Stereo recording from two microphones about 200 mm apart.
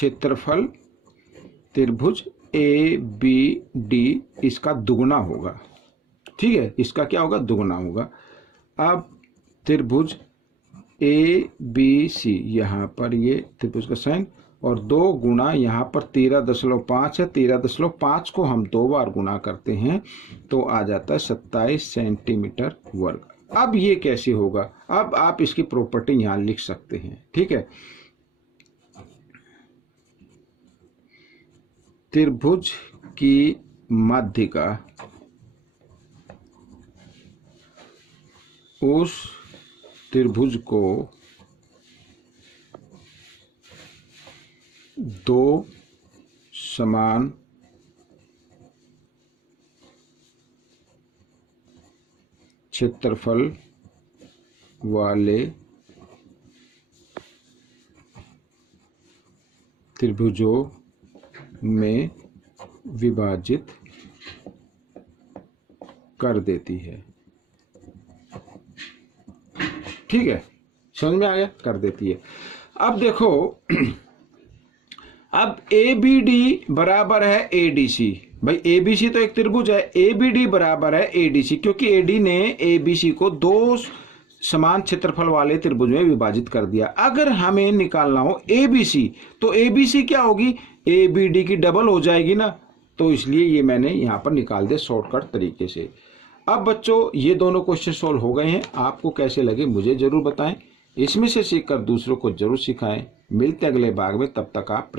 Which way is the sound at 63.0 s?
40° left (ahead or behind).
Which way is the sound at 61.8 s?
40° left (ahead or behind).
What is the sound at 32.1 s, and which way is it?
Speech, 45° left (ahead or behind).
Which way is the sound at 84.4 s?
40° left (ahead or behind).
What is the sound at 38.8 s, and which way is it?
Speech, 45° left (ahead or behind).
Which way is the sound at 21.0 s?
40° left (ahead or behind).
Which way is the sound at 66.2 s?
40° left (ahead or behind).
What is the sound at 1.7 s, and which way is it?
Speech, 40° left (ahead or behind).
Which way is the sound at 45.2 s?
40° left (ahead or behind).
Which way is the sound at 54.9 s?
35° left (ahead or behind).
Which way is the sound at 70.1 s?
35° left (ahead or behind).